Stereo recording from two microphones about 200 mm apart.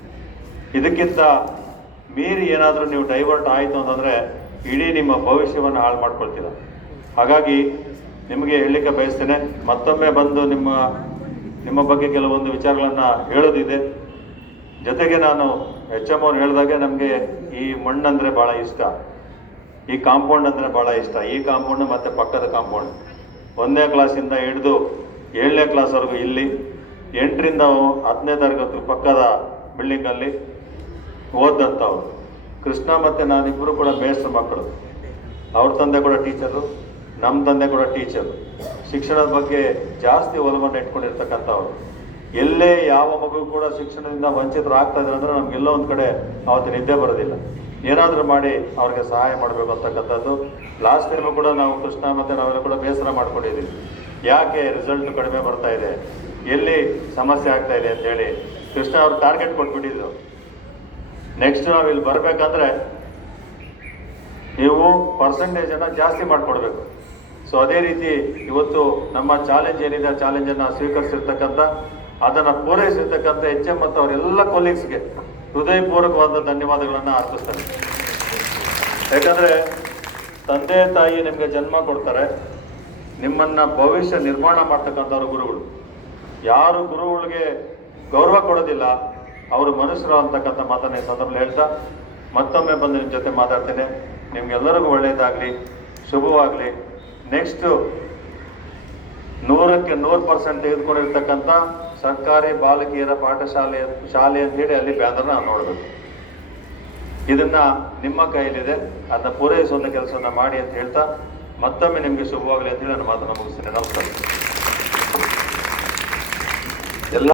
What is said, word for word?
ಇದಕ್ಕಿಂತ ಮೀರಿ ಏನಾದರೂ ನೀವು ಡೈವರ್ಟ್ ಆಯಿತು ಅಂತಂದರೆ ಇಡೀ ನಿಮ್ಮ ಭವಿಷ್ಯವನ್ನು ಹಾಳು ಮಾಡ್ಕೊಳ್ತೀರ. ಹಾಗಾಗಿ ನಿಮಗೆ ಹೇಳಲಿಕ್ಕೆ ಬಯಸ್ತೇನೆ, ಮತ್ತೊಮ್ಮೆ ಬಂದು ನಿಮ್ಮ ನಿಮ್ಮ ಬಗ್ಗೆ ಕೆಲವೊಂದು ವಿಚಾರಗಳನ್ನು ಹೇಳೋದಿದೆ. ಜೊತೆಗೆ ನಾನು ಎಚ್ ಎಮ್ ಅವ್ರು ಹೇಳಿದಾಗೆ ನಮಗೆ ಈ ಮಣ್ಣಂದರೆ ಭಾಳ ಇಷ್ಟ, ಈ ಕಾಂಪೌಂಡ್ ಅಂದರೆ ಭಾಳ ಇಷ್ಟ. ಈ ಕಾಂಪೌಂಡ್ ಮತ್ತು ಪಕ್ಕದ ಕಾಂಪೌಂಡ್ ಒಂದನೇ ಕ್ಲಾಸಿಂದ ಹಿಡಿದು ಏಳನೇ ಕ್ಲಾಸ್ವರೆಗೂ ಇಲ್ಲಿ, ಎಂಟರಿಂದ ಹತ್ತನೇ ತರಗತಿ ಪಕ್ಕದ ಬಿಲ್ಡಿಂಗಲ್ಲಿ ಓದಂಥವ್ರು. ಕೃಷ್ಣ ಮತ್ತು ನಾನಿಬ್ಬರು ಕೂಡ ಬೇಸ್ರ ಮಕ್ಕಳು. ಅವ್ರ ತಂದೆ ಕೂಡ ಟೀಚರು, ನಮ್ಮ ತಂದೆ ಕೂಡ ಟೀಚರು. ಶಿಕ್ಷಣದ ಬಗ್ಗೆ ಜಾಸ್ತಿ ಒಲವನ್ನು ಇಟ್ಕೊಂಡಿರ್ತಕ್ಕಂಥವ್ರು. ಎಲ್ಲೇ ಯಾವ ಮಗು ಕೂಡ ಶಿಕ್ಷಣದಿಂದ ವಂಚಿತರಾಗ್ತಾ ಇದ್ದಾರೆ ಅಂದರೆ ನಮಗೆಲ್ಲೋ ಒಂದು ಕಡೆ ಅವತ್ತು ನಿದ್ದೆ ಬರೋದಿಲ್ಲ. ಏನಾದರೂ ಮಾಡಿ ಅವ್ರಿಗೆ ಸಹಾಯ ಮಾಡಬೇಕು ಅಂತಕ್ಕಂಥದ್ದು. ಲಾಸ್ಟ್ ಟೈಮು ಕೂಡ ನಾವು ಕೃಷ್ಣ ಮತ್ತು ನಾವೆಲ್ಲ ಕೂಡ ಬೇಸರ ಮಾಡ್ಕೊಂಡಿದ್ದೀವಿ. ಯಾಕೆ ರಿಸಲ್ಟ್ ಕಡಿಮೆ ಬರ್ತಾ ಇದೆ, ಎಲ್ಲಿ ಸಮಸ್ಯೆ ಆಗ್ತಾ ಇದೆ ಅಂತೇಳಿ ಕೃಷ್ಣ ಅವ್ರು ಟಾರ್ಗೆಟ್ ಕೊಟ್ಬಿಟ್ಟಿದ್ರು. ನೆಕ್ಸ್ಟ್ ನಾವು ಇಲ್ಲಿ ಬರಬೇಕಂದ್ರೆ ನೀವು ಪರ್ಸೆಂಟೇಜನ್ನು ಜಾಸ್ತಿ ಮಾಡಿಕೊಡ್ಬೇಕು. ಸೊ ಅದೇ ರೀತಿ ಇವತ್ತು ನಮ್ಮ ಚಾಲೆಂಜ್ ಏನಿದೆ ಆ ಚಾಲೆಂಜನ್ನು ಸ್ವೀಕರಿಸಿರ್ತಕ್ಕಂಥ, ಅದನ್ನು ಪೂರೈಸಿರ್ತಕ್ಕಂಥ ಎಚ್ ಎಮ್ ಮತ್ತು ಅವರೆಲ್ಲ ಕೊಲೀಗ್ಸ್ಗೆ ಹೃದಯಪೂರ್ವಕವಾದ ಧನ್ಯವಾದಗಳನ್ನು ಅರ್ಪಿಸ್ತಾರೆ. ಯಾಕಂದರೆ ತಂದೆ ತಾಯಿ ನಿಮಗೆ ಜನ್ಮ ಕೊಡ್ತಾರೆ, ನಿಮ್ಮನ್ನು ಭವಿಷ್ಯ ನಿರ್ಮಾಣ ಮಾಡ್ತಕ್ಕಂಥವ್ರು ಗುರುಗಳು. ಯಾರು ಗುರುಗಳಿಗೆ ಗೌರವ ಕೊಡೋದಿಲ್ಲ ಅವರು ಮನುಷ್ಯರು ಅಂತಕ್ಕಂಥ ಮಾತನ್ನು ಈ ಸಂದರ್ಭದಲ್ಲಿ ಹೇಳ್ತಾ ಮತ್ತೊಮ್ಮೆ ಬಂದು ನಿಮ್ಮ ಜೊತೆ ಮಾತಾಡ್ತೇನೆ. ನಿಮಗೆಲ್ಲರಿಗೂ ಒಳ್ಳೆಯದಾಗಲಿ, ಶುಭವಾಗಲಿ. ನೆಕ್ಸ್ಟು ನೂರಕ್ಕೆ ನೂರು ಪರ್ಸೆಂಟ್ ತೆಗೆದುಕೊಂಡಿರ್ತಕ್ಕಂಥ ಸರ್ಕಾರಿ ಬಾಲಕಿಯರ ಪಾಠಶಾಲೆ ಶಾಲೆ ಅಂತೇಳಿ ಅಲ್ಲಿ ಬ್ಯಾನರ್ನ ನಾವು ನೋಡಬೇಕು. ಇದನ್ನು ನಿಮ್ಮ ಕೈಯಲ್ಲಿದೆ, ಅದನ್ನ ಪೂರೈಸುವಂಥ ಕೆಲಸವನ್ನು ಮಾಡಿ ಅಂತ ಹೇಳ್ತಾ ಮತ್ತೊಮ್ಮೆ ನಿಮಗೆ ಶುಭವಾಗಲಿ ಅಂತೇಳಿ ನನ್ನ ಮಾತನ್ನು ಮುಗಿಸ್ತೇನೆ. ನಮಸ್ಕಾರ.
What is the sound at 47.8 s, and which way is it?
A man's voice, 40° left (ahead or behind).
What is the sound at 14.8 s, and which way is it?
A man's voice, 40° left (ahead or behind).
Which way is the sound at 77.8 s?
50° right (ahead or behind).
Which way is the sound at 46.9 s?
40° left (ahead or behind).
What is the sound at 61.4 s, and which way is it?
A man's voice, 40° left (ahead or behind).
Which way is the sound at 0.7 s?
40° left (ahead or behind).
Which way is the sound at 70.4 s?
45° left (ahead or behind).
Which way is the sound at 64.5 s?
40° left (ahead or behind).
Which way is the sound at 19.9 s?
40° left (ahead or behind).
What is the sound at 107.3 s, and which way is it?
A man's voice, 45° left (ahead or behind).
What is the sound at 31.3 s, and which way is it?
A man's voice, 40° left (ahead or behind).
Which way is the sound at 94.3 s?
40° left (ahead or behind).